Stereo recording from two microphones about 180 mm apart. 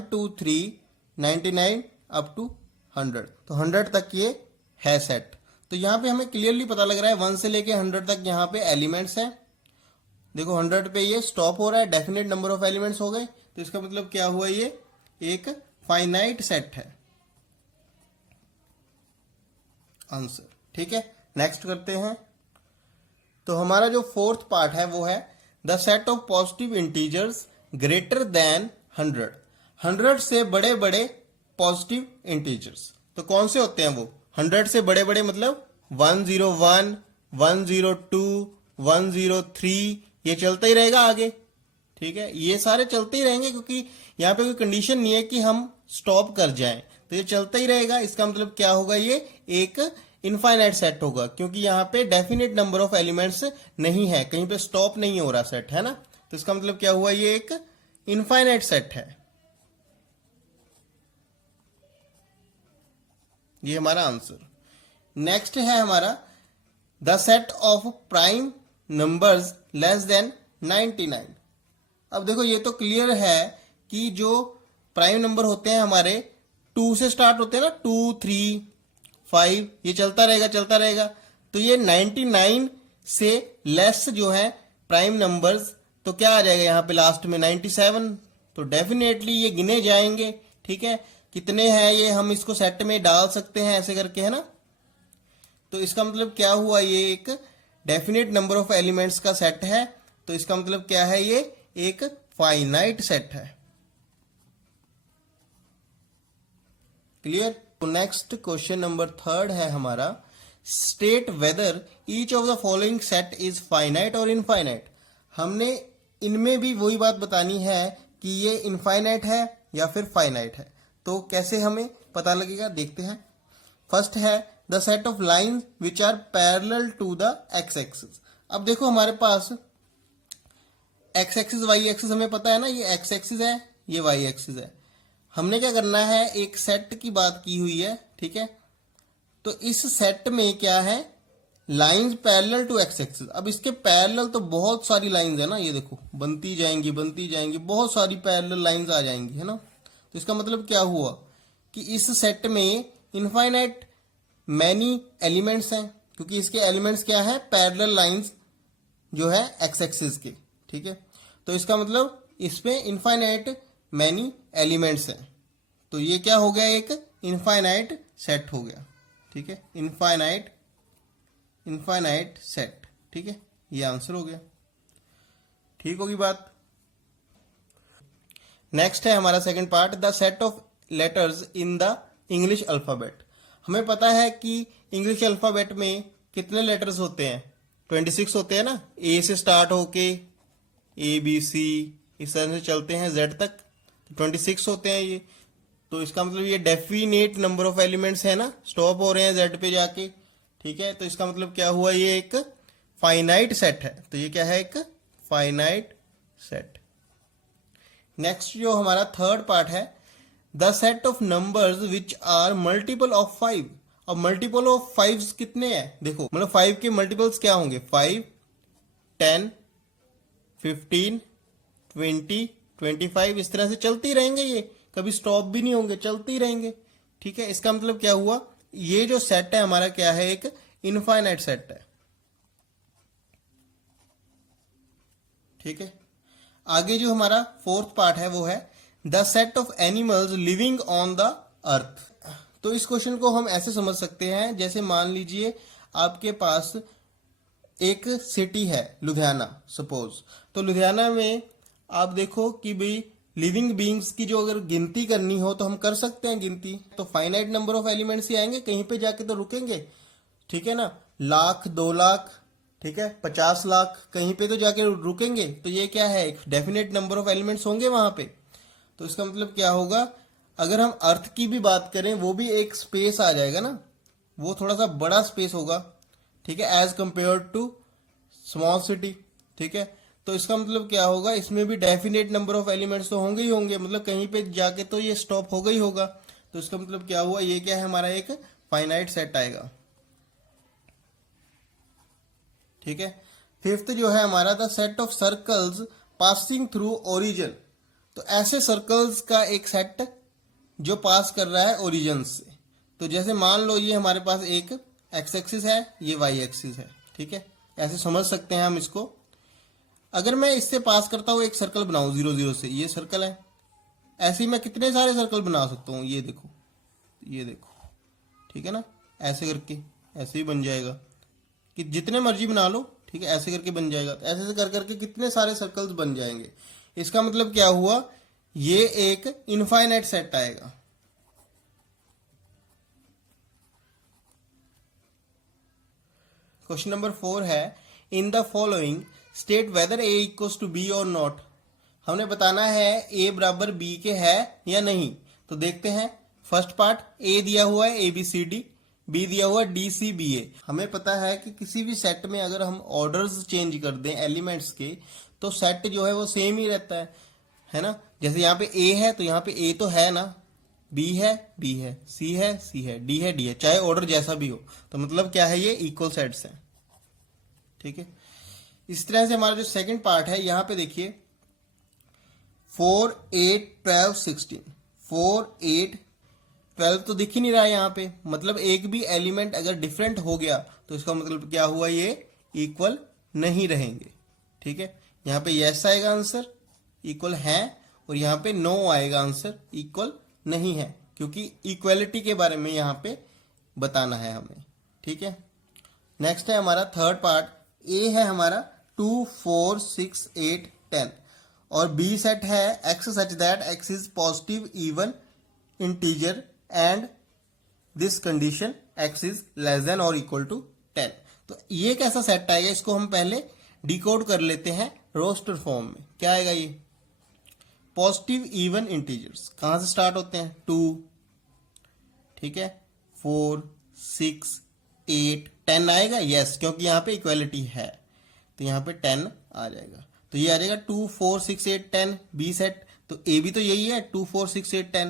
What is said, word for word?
To three ninety nine up two hundred, तो hundred तक ये है सेट। तो यहाँ पे हमें क्लियरली पता लग रहा है वन से लेके हंड्रेड तक यहाँ पे एलिमेंट्स हैं। देखो हंड्रेड पे ये स्टॉप हो रहा है, डेफिनेट नंबर ऑफ एलिमेंट्स हो गए, तो इसका मतलब क्या हुआ, ये एक फाइनाइट सेट है आंसर। ठीक है, नेक्स्ट करते हैं। तो हमारा जो फोर्थ पार्ट है वो है the set of positive integers greater than hundred. Hundred से बड़े बड़े पॉजिटिव इंटीजर्स, तो कौन से होते हैं वो? हंड्रेड से बड़े बड़े मतलब one zero one, one zero to, one zero three, ये चलता ही रहेगा आगे। ठीक है, ये सारे चलते ही रहेंगे क्योंकि यहाँ पे कोई कंडीशन नहीं है कि हम स्टॉप कर जाएं, तो ये चलता ही रहेगा। इसका मतलब क्या होगा, ये एक इनफाइनाइट सेट होगा क्योंकि यहाँ पे डेफिनेट नंबर ऑफ एलिमेंट्स नहीं है, कहीं पे स्टॉप नहीं हो रहा सेट, है ना। तो इसका मतलब क्या हुआ, ये एक इनफाइनाइट सेट है। ये हमारा आंसर। नेक्स्ट है हमारा the set of prime numbers less than ninety nine. अब देखो ये तो क्लियर है कि जो प्राइम नंबर होते हैं हमारे टू से स्टार्ट होते हैं ना, टू थ्री फाइव, ये चलता रहेगा चलता रहेगा। तो ये नाइन्टी नाइन से लेस जो है प्राइम नंबर्स, तो क्या आ जाएगा यहाँ पे लास्ट में नाइन्टी सेवन, तो डेफिनेटली ये गिने जाएंगे। ठीक है, कितने हैं ये हम इसको सेट में डाल सकते हैं ऐसे करके, है ना। तो इसका मतलब क्या हुआ, ये एक डेफिनेट नंबर ऑफ एलिमेंट्स का सेट है, तो इसका मतलब क्या है, ये एक फाइनाइट सेट है। क्लियर। तो नेक्स्ट क्वेश्चन नंबर थर्ड है हमारा, state whether each of the following set is finite और इनफाइनाइट। हमने इनमें भी वही बात बतानी है कि ये इनफाइनाइट है या फिर फाइनाइट है। तो कैसे हमें पता लगेगा, देखते हैं। फर्स्ट है the set of lines which are parallel to the x axis. अब देखो हमारे पास एक्स एक्सिस वाई एक्सिस हमें पता है ना, ये एक्स एक्सिस है, ये वाई एक्सिस है। हमने क्या करना है, एक सेट की बात की हुई है, ठीक है। तो इस सेट में क्या है, lines parallel to x axis. अब इसके पैरेलल तो बहुत सारी लाइंस है ना, ये देखो बनती जाएंगी बनती जाएंगी, बहुत सारी पैरेलल लाइंस आ जाएंगी, है ना। तो इसका मतलब क्या हुआ कि इस सेट में इनफाइनाइट मैनी एलिमेंट्स हैं क्योंकि इसके एलिमेंट्स क्या है, पैरेलल लाइंस जो है एक्स एक्सिस के। ठीक है, तो इसका मतलब इसमें इनफाइनाइट मैनी एलिमेंट्स हैं, तो ये क्या हो गया, एक इनफाइनाइट सेट हो गया। ठीक है, इनफाइनाइट इनफाइनाइट सेट। ठीक है, ये आंसर हो गया। ठीक होगी बात। नेक्स्ट है हमारा second part, the set of letters in the English alphabet. हमें पता है कि इंग्लिश अल्फाबेट में कितने लेटर्स होते हैं, छब्बीस होते हैं ना। ए से स्टार्ट होके ए बी सी इस तरह से चलते हैं जेड तक, तो छब्बीस होते हैं ये। तो इसका मतलब ये डेफिनेट नंबर ऑफ एलिमेंट्स है ना, स्टॉप हो रहे हैं जेड पे जाके। ठीक है, तो इसका मतलब क्या हुआ, ये एक फाइनाइट सेट है। तो ये क्या है, एक फाइनाइट सेट। नेक्स्ट जो हमारा थर्ड पार्ट है, the set of numbers which are multiple of five. अब मल्टीपल ऑफ फाइव कितने हैं, देखो मतलब फाइव के मल्टीपल्स क्या होंगे, five, ten, fifteen, twenty, twenty five, इस तरह से चलती रहेंगे, ये कभी स्टॉप भी नहीं होंगे, चलते ही रहेंगे। ठीक है, इसका मतलब क्या हुआ, ये जो सेट है हमारा क्या है, एक इनफाइनाइट सेट है। ठीक है, आगे जो हमारा फोर्थ पार्ट है वो है the set of animals living on the earth. तो इस क्वेश्चन को हम ऐसे समझ सकते हैं, जैसे मान लीजिए आपके पास एक सिटी है लुधियाना सपोज, तो लुधियाना में आप देखो कि भाई लिविंग बीइंग्स की जो अगर गिनती करनी हो तो हम कर सकते हैं गिनती, तो फाइनाइट नंबर ऑफ एलिमेंट्स ही आएंगे, कहीं पे जाके तो रुकेंगे, ठीक है ना, लाख, दो लाख, ठीक है, पचास लाख, कहीं पे तो जाके रुकेंगे, तो ये क्या है, एक डेफिनेट नंबर ऑफ एलिमेंट्स होंगे वहां पे। तो इसका मतलब क्या होगा, अगर हम अर्थ की भी बात करें वो भी एक स्पेस आ जाएगा ना, वो थोड़ा सा बड़ा स्पेस होगा, ठीक है, as compare to small city, ठीक है। तो इसका मतलब क्या होगा, इसमें भी डेफिनेट नंबर ऑफ एलिमेंट्स तो होंगे ही होंगे, मतलब कहीं पे जाके तो ये स्टॉप होगा ही होगा। तो इसका मतलब क्या हुआ, ये क्या है, हमारा एक फाइनाइट सेट आएगा, ठीक है। फिफ्थ जो है हमारा the set of circles passing through origin. तो ऐसे सर्कल्स का एक सेट जो पास कर रहा है ओरिजिन से। तो जैसे मान लो ये हमारे पास एक एक्स एक्सिस है, ये वाई एक्सिस है, ठीक है, ऐसे समझ सकते हैं हम इसको। अगर मैं इससे पास करता हूं एक सर्कल बनाऊं जीरो जीरो से, ये सर्कल है, ऐसे ही मैं कितने सारे सर्कल बना सकता हूं, ये देखो, ये देखो, ठीक है ना, ऐसे करके ऐसे ही बन जाएगा, कि जितने मर्जी बना लो, ठीक है, ऐसे करके बन जाएगा। तो ऐसे से कर करके कितने सारे सर्कल्स बन जाएंगे। इसका मतलब क्या हुआ, ये एक इनफाइनाइट सेट आएगा, क्वेश्चन नंबर फोर है in the following state whether A equals to be और नॉट। हमने बताना है ए बराबर बी के है या नहीं। तो देखते हैं, फर्स्ट पार्ट ए दिया हुआ है A B C D, B दिया हुआ डी सी बी ए। हमें पता है कि किसी भी सेट में अगर हम ऑर्डर्स चेंज कर दें एलिमेंट्स के तो सेट जो है वो सेम ही रहता है, है ना। जैसे यहाँ पे ए है तो यहाँ पे ए तो है ना, बी है बी है, सी है सी है, डी है डी है, चाहे ऑर्डर जैसा भी हो। तो मतलब क्या है, ये इक्वल सेट्स हैं, ठीक है। इस तरह से हमारा जो सेकंड पार्ट है, यहां पे देखिए four eight twelve sixteen, four eight twelve तो दिख ही नहीं रहा है यहाँ पे, मतलब एक भी एलिमेंट अगर डिफरेंट हो गया तो इसका मतलब क्या हुआ, ये इक्वल नहीं रहेंगे, ठीक है। यहाँ पे यस आएगा आंसर, इक्वल है, और यहाँ पे नो आएगा आंसर, इक्वल नहीं है, क्योंकि इक्वलिटी के बारे में यहाँ पे बताना है हमें, ठीक है। नेक्स्ट है हमारा थर्ड पार्ट, ए है हमारा to four six eight ten और बी सेट है x such that x is positive even integer and this condition x is less than और इक्वल टू टेन। तो ये कैसा सेट आएगा, इसको हम पहले डिकोड कर लेते हैं रोस्टर फॉर्म में। क्या आएगा ये, पॉजिटिव इवन इंटीजर्स कहां से स्टार्ट होते हैं, टू, ठीक है, फोर, सिक्स, एट, टेन आएगा, यस, क्योंकि यहां पे इक्वालिटी है तो यहां पे टेन आ जाएगा। तो ये आ जाएगा to four six eight ten B set, तो ए भी तो यही है, to four six eight ten.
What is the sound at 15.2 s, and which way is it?
Speech, 45° right (ahead or behind).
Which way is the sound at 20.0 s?
45° right (ahead or behind).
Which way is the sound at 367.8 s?
35° right (ahead or behind).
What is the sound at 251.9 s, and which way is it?
Speech, 35° right (ahead or behind).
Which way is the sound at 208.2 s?
35° right (ahead or behind).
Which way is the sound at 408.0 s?
15° right (ahead or behind).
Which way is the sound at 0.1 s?
30° right (ahead or behind).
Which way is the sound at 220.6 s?
40° right (ahead or behind).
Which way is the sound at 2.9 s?
25° right (ahead or behind).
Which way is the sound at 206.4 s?
55° right (ahead or behind).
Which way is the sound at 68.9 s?
35° right (ahead or behind).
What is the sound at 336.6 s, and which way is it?
A man's voice, 35° right (ahead or behind).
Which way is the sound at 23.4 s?
20° right (ahead or behind).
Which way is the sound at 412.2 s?
35° right (ahead or behind).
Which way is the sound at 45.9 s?
40° right (ahead or behind).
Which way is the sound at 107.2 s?
30° right (ahead or behind).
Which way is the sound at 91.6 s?
35° right (ahead or behind).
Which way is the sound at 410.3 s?
30° right (ahead or behind).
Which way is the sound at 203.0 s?
50° right (ahead or behind).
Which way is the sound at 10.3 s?
35° right (ahead or behind).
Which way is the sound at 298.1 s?
25° right (ahead or behind).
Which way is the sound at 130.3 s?
30° right (ahead or behind).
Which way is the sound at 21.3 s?
15° right (ahead or behind).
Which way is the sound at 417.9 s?
35° right (ahead or behind).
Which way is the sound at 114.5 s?
30° right (ahead or behind).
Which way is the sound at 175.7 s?
10° right (ahead or behind).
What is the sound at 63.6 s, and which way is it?
Speech, 50° right (ahead or behind).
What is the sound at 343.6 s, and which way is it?
Speech, 30° right (ahead or behind).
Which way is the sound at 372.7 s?
30° right (ahead or behind).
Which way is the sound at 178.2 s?
35° right (ahead or behind).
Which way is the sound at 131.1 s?
30° right (ahead or behind).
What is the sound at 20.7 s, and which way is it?
Speech, 30° right (ahead or behind).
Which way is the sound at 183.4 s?
30° right (ahead or behind).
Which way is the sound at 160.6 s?
25° right (ahead or behind).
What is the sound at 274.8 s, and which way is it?
Speech, 30° right (ahead or behind).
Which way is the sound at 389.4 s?
40° right (ahead or behind).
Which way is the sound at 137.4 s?
35° right (ahead or behind).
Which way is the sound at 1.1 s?
25° right (ahead or behind).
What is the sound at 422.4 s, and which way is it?
Speech, 35° right (ahead or behind).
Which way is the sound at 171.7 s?
45° right (ahead or behind).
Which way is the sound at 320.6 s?
35° right (ahead or behind).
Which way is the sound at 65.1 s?
30° right (ahead or behind).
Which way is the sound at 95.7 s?
40° right (ahead or behind).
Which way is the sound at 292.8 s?
35° right (ahead or behind).